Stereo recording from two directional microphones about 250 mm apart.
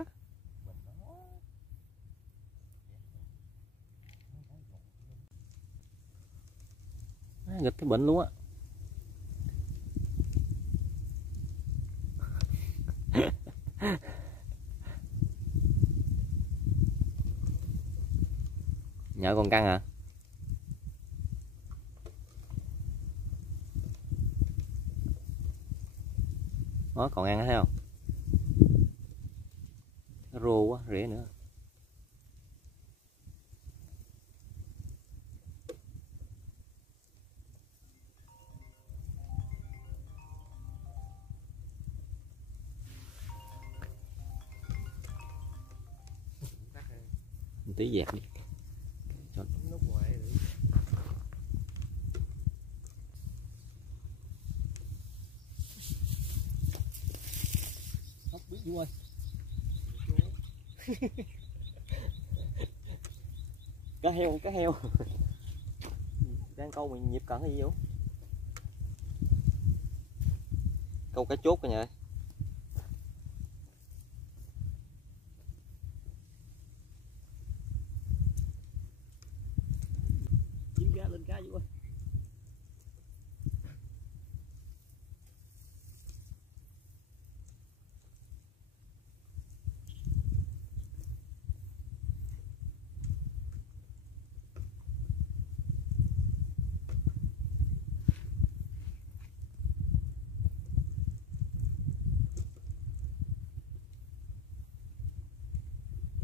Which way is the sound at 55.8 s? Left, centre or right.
Right.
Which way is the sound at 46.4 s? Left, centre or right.
Centre.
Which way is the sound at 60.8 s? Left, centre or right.
Right.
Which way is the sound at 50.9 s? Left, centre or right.
Centre.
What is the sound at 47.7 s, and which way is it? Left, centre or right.
Speech, right.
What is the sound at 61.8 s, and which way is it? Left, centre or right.
Wild animals, right.